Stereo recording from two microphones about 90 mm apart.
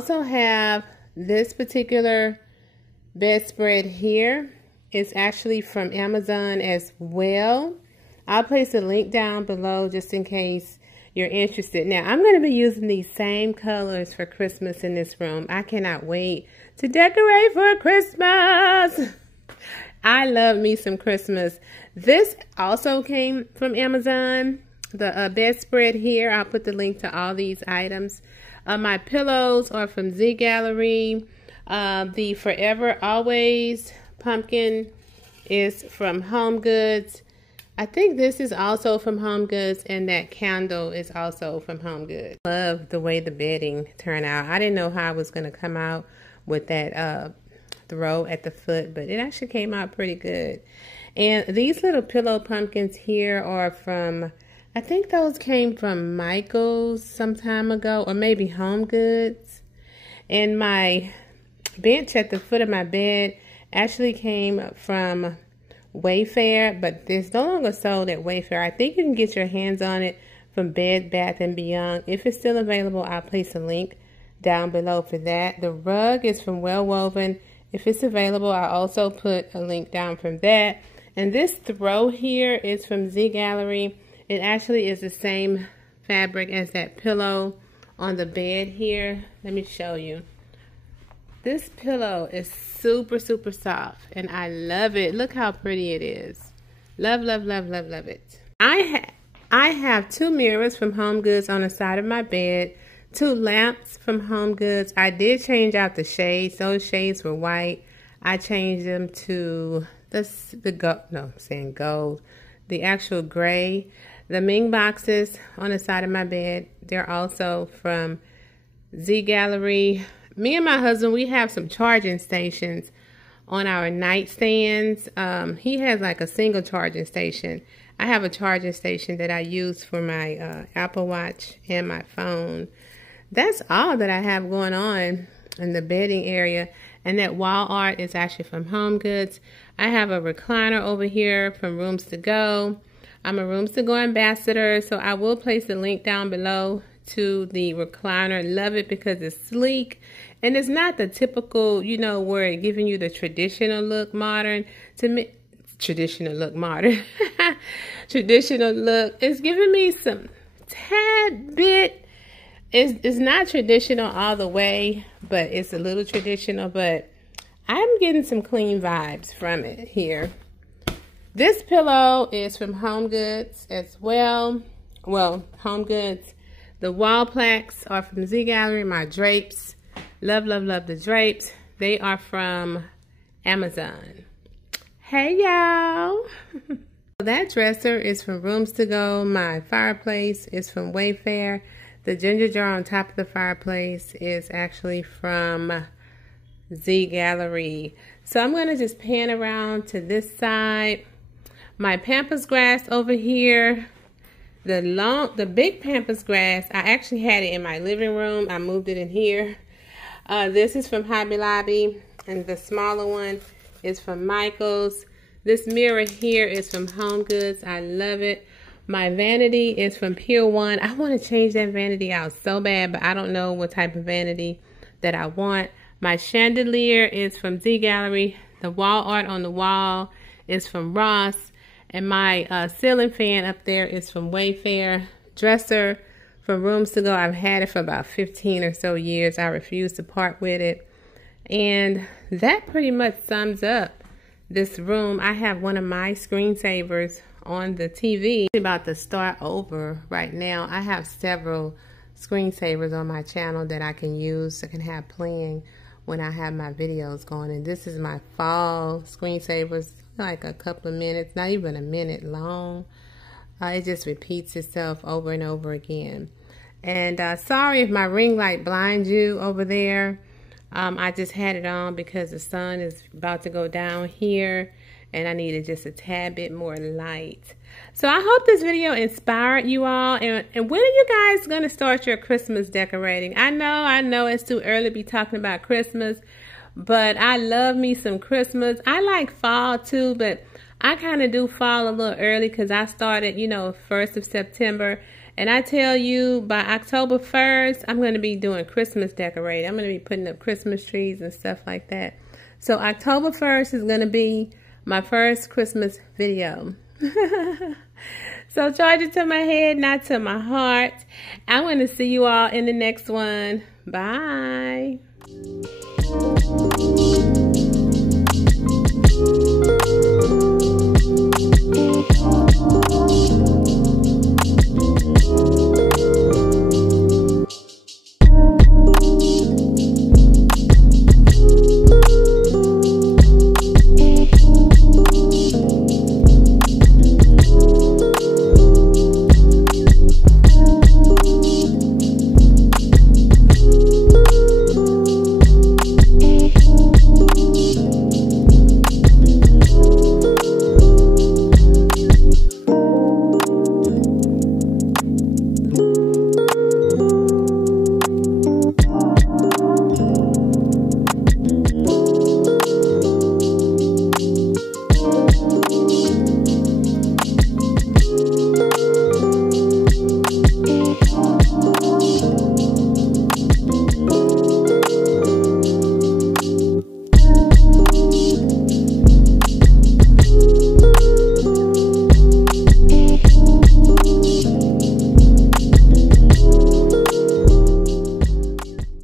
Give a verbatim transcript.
Also have this particular bedspread here. It's actually from Amazon as well. I'll place a link down below just in case you're interested. Now, I'm going to be using these same colors for Christmas in this room. I cannot wait to decorate for Christmas. I love me some Christmas. This also came from Amazon. The uh, bedspread here, I'll put the link to all these items. Uh, my pillows are from Z Gallerie. Uh, the Forever Always pumpkin is from Home Goods. I think this is also from Home Goods, and that candle is also from Home Goods. Love the way the bedding turned out. I didn't know how I was going to come out with that uh, throw at the foot, but it actually came out pretty good. And these little pillow pumpkins here are from, I think those came from Michael's some time ago, or maybe Home Goods. And my bench at the foot of my bed actually came from Wayfair, but it's no longer sold at Wayfair. I think you can get your hands on it from Bed Bath and Beyond. If it's still available, I'll place a link down below for that. The rug is from Well Woven. If it's available, I'll also put a link down from that. And this throw here is from Z Gallerie. It actually is the same fabric as that pillow on the bed here. Let me show you. This pillow is super, super soft, and I love it. Look how pretty it is. Love, love, love, love, love it. I, ha I have two mirrors from Home Goods on the side of my bed, two lamps from Home Goods. I did change out the shades. Those shades were white. I changed them to the, the gold, no, I'm saying gold, the actual gray. The Ming boxes on the side of my bed, they're also from Z Gallerie. Me and my husband, we have some charging stations on our nightstands. Um, he has like a single charging station. I have a charging station that I use for my uh, Apple Watch and my phone. That's all that I have going on in the bedding area. And that wall art is actually from Home Goods. I have a recliner over here from Rooms to Go. I'm a Rooms to Go ambassador, so I will place the link down below to the recliner. Love it because it's sleek and it's not the typical, you know, where it's giving you the traditional look modern. To me, traditional look modern. Traditional look. It's giving me some tad bit. It's, it's not traditional all the way, but it's a little traditional, but I'm getting some clean vibes from it here. This pillow is from Home Goods as well. Well, Home Goods. The wall plaques are from Z Gallerie. My drapes, love, love, love the drapes. They are from Amazon. Hey, y'all. That dresser is from Rooms to Go. My fireplace is from Wayfair. The ginger jar on top of the fireplace is actually from Z Gallerie. So I'm going to just pan around to this side. My pampas grass over here The long, the big pampas grass, I actually had it in my living room. I moved it in here. Uh, this is from Hobby Lobby, and the smaller one is from Michael's. This mirror here is from Home Goods. I love it. My vanity is from Pier one. I want to change that vanity out so bad, but I don't know what type of vanity that I want. My chandelier is from Z Gallery. The wall art on the wall is from Ross. And my uh, ceiling fan up there is from Wayfair. Dresser from Rooms to Go. I've had it for about fifteen or so years. I refuse to part with it. And that pretty much sums up this room. I have one of my screensavers on the T V. I'm about to start over right now. I have several screensavers on my channel that I can use, I can have playing when I have my videos going. And this is my fall screensavers, like a couple of minutes, not even a minute long. Uh, it just repeats itself over and over again. And uh, sorry if my ring light blinds you over there. Um, I just had it on because the sun is about to go down here and I needed just a tad bit more light. So I hope this video inspired you all. And, and when are you guys going to start your Christmas decorating? I know, I know it's too early to be talking about Christmas, but I love me some Christmas. I like fall too, but I kind of do fall a little early because I started, you know, first of September. And I tell you, by October first, I'm going to be doing Christmas decorating. I'm going to be putting up Christmas trees and stuff like that. So October first is going to be my first Christmas video. So charge it to my head, not to my heart. I'm going to see you all in the next one. Bye.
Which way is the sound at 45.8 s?
30° left (ahead or behind).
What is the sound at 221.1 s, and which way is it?
A woman's voice, 30° left (ahead or behind).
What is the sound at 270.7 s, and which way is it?
A woman's voice, 5° left (ahead or behind).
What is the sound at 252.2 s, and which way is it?
A woman's voice, 35° left (ahead or behind).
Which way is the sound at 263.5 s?
40° left (ahead or behind).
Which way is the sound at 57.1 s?
45° left (ahead or behind).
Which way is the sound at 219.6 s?
15° right (ahead or behind).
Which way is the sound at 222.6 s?
Centre (ahead or behind).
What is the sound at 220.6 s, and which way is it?
A woman's voice, 5° right (ahead or behind).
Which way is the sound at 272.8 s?
20° right (ahead or behind).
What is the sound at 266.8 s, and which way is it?
A woman's voice, 30° left (ahead or behind).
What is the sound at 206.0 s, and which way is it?
A woman's voice, 10° left (ahead or behind).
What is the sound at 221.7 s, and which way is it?
Speech, 15° left (ahead or behind).